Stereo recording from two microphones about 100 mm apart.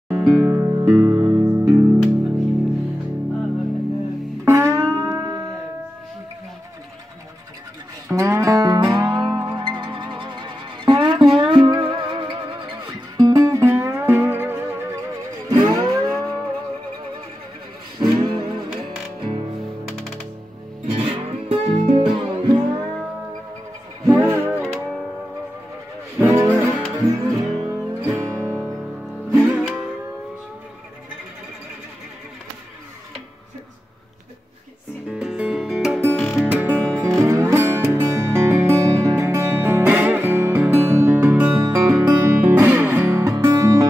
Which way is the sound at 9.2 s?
50° right (ahead or behind).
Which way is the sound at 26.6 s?
30° right (ahead or behind).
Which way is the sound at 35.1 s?
10° right (ahead or behind).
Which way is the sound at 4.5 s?
30° right (ahead or behind).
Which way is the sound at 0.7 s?
35° right (ahead or behind).